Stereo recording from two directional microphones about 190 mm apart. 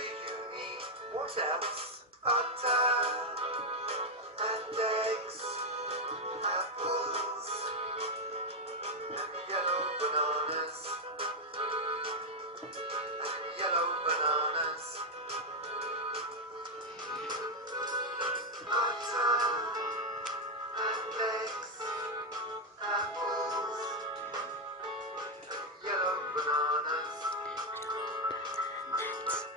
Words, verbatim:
What else? Butter and eggs, apples and yellow bananas and yellow bananas. Butter and eggs, apples and yellow bananas.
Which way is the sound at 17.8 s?
20° right (ahead or behind).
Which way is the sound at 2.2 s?
30° right (ahead or behind).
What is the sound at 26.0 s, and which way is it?
Music, 20° right (ahead or behind).